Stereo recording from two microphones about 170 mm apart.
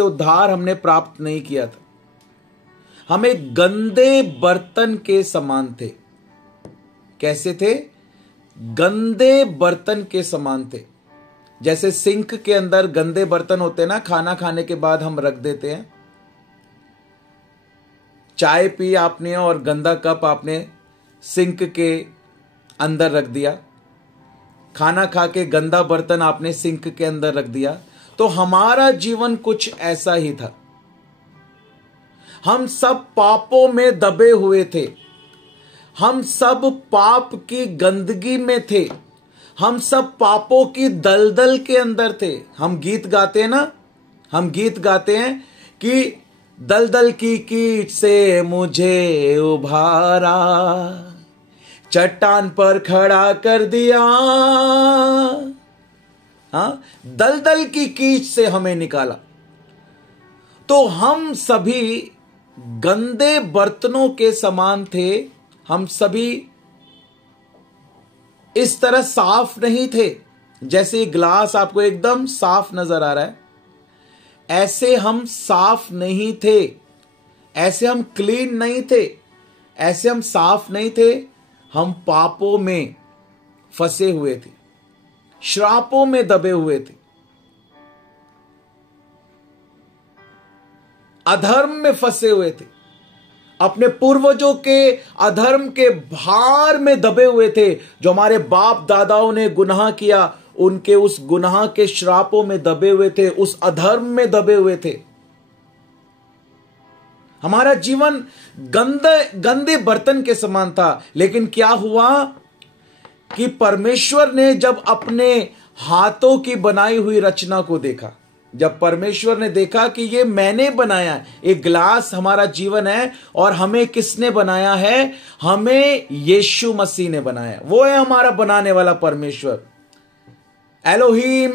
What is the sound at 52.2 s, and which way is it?
Speech, 40° right (ahead or behind).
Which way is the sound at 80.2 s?
5° right (ahead or behind).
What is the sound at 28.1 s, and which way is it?
Speech, 40° right (ahead or behind).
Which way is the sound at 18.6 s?
35° right (ahead or behind).